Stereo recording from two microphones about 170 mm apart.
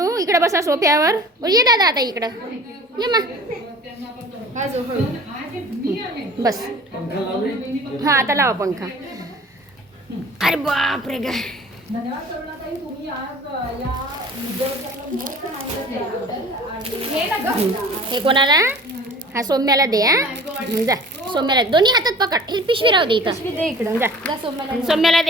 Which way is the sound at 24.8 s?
Centre (ahead or behind).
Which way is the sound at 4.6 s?
45° right (ahead or behind).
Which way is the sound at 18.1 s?
30° right (ahead or behind).